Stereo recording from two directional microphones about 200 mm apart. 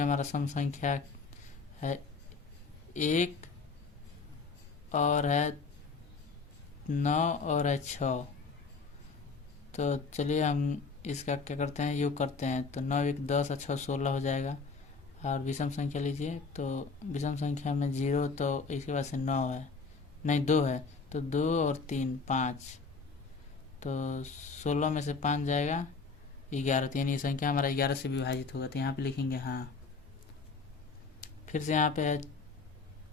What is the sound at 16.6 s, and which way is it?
Speech, 40° left (ahead or behind).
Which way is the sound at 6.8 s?
40° left (ahead or behind).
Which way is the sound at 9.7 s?
35° left (ahead or behind).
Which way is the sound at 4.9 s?
35° left (ahead or behind).